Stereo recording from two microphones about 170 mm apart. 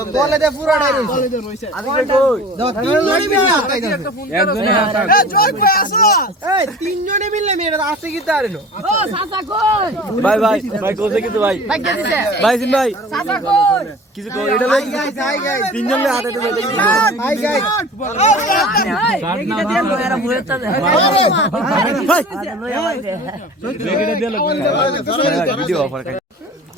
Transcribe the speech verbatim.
বলে দে পুরোটাই রইছে বলে দে রইছে আদিকে কই দাও তিনজনই মিলে আটকাই দাও একজনই আটকা এ জয় কই আসো এই তিনজনই মিলে মেরে আসছে কি তারেনো ও সাসা কই ভাই ভাই ভাই কোসে কি তো ভাই ভাই কে দিছে ভাই সিন ভাই সাসা কই কিছু কই এটা লই যাই যাই তিনজনলে হাতে তো ভাই ভাই গাইস এইটা দিয়ে লয়রা মুরেটা দে ভাই লয়া ভাই দে এইটা দিয়ে ভিডিও অফার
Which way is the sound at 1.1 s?
50° left (ahead or behind).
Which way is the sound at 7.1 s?
45° right (ahead or behind).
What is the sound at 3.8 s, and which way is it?
Speech, 65° left (ahead or behind).